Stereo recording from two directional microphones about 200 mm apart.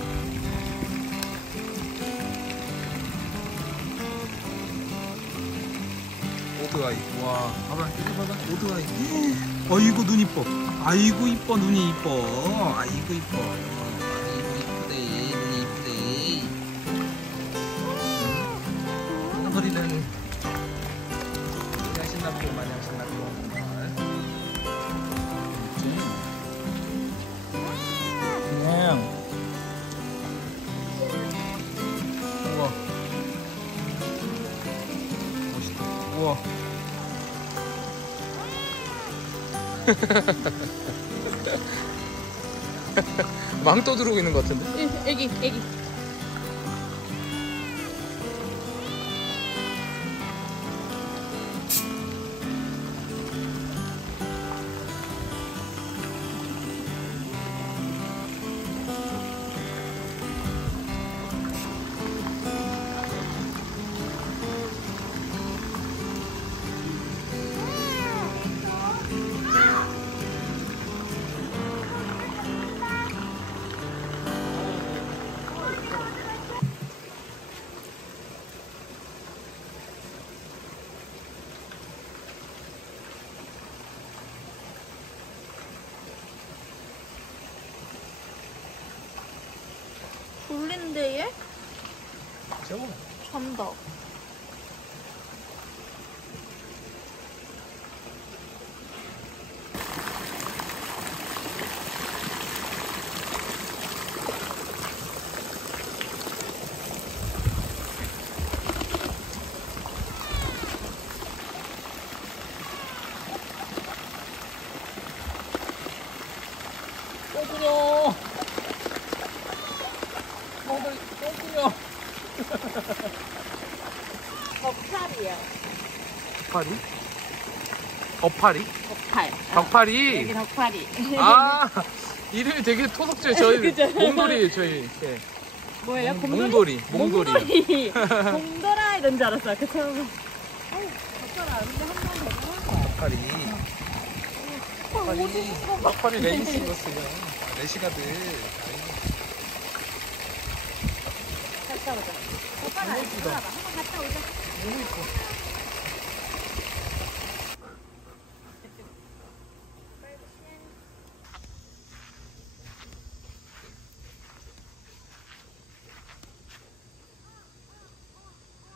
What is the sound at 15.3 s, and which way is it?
Music, centre (ahead or behind).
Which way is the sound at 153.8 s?
50° left (ahead or behind).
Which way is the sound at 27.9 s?
Centre (ahead or behind).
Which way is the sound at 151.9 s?
50° left (ahead or behind).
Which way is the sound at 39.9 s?
25° left (ahead or behind).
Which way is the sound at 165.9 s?
Centre (ahead or behind).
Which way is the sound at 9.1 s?
5° left (ahead or behind).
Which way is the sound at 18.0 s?
Centre (ahead or behind).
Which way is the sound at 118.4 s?
Centre (ahead or behind).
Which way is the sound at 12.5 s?
10° left (ahead or behind).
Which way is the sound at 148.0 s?
50° left (ahead or behind).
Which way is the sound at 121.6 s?
Centre (ahead or behind).